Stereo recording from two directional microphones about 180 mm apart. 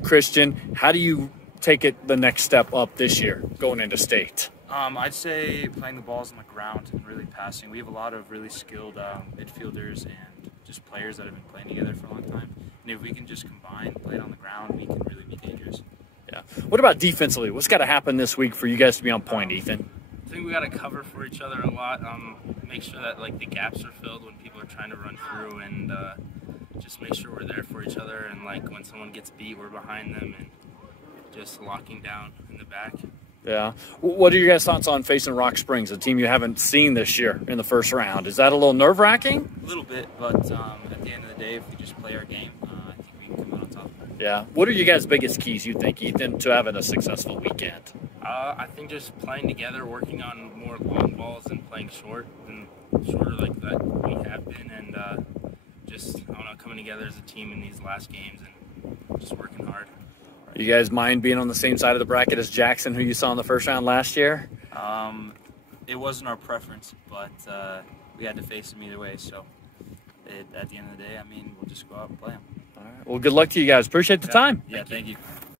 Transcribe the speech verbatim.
Christian, how do you take it the next step up this year going into state? Um, I'd say playing the balls on the ground and really passing. We have a lot of really skilled um, midfielders and just players that have been playing together for a long time. And if we can just combine, play it on the ground, we can really be dangerous. Yeah. What about defensively? What's got to happen this week for you guys to be on point, um, Ethan? I think we got to cover for each other a lot. Um, make sure that like the gaps are filled when people are trying to run through, and uh, just make sure we're there for each other. And like when someone gets beat, we're behind them and just locking down in the back. Yeah. What are your guys' thoughts on facing Rock Springs, a team you haven't seen this year in the first round? Is that a little nerve-wracking? A little bit, but um, at the end of the day, if we just play our game, uh, I think we can come out on top. Yeah. What are you guys' biggest keys, you think, Ethan, to having a successful weekend? Uh, I think just playing together, working on more long balls and playing short and shorter like that we have been, and uh, just, I don't know, coming together as a team in these last games and just working hard. You guys mind being on the same side of the bracket as Jackson, who you saw in the first round last year? Um, it wasn't our preference, but uh, we had to face them either way. So it, at the end of the day, I mean, we'll just go out and play them. All right. Well, good luck to you guys. Appreciate the yeah. time. Yeah, thank, thank you. you.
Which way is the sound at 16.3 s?
15° left (ahead or behind).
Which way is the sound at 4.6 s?
30° left (ahead or behind).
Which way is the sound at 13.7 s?
25° left (ahead or behind).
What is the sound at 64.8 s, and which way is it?
Speech, 25° left (ahead or behind).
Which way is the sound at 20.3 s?
Centre (ahead or behind).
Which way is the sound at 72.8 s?
10° left (ahead or behind).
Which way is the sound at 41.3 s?
30° left (ahead or behind).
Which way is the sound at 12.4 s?
30° left (ahead or behind).